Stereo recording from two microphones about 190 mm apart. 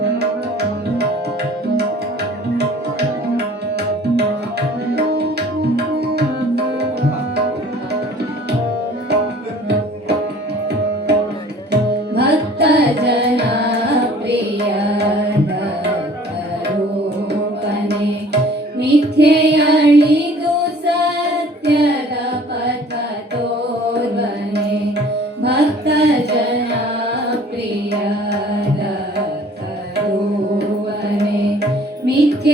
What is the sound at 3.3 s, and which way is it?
Tabla, 60° right (ahead or behind).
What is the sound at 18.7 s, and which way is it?
Music, 60° right (ahead or behind).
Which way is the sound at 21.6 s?
60° right (ahead or behind).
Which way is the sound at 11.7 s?
60° right (ahead or behind).